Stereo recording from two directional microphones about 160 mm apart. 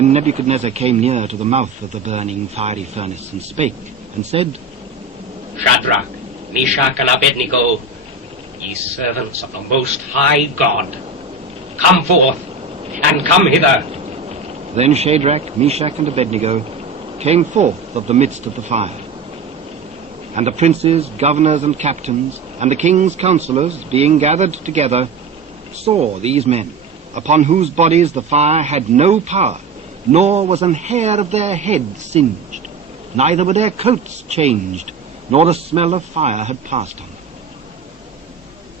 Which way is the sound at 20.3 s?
45° right (ahead or behind).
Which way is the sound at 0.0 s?
45° right (ahead or behind).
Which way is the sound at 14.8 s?
40° right (ahead or behind).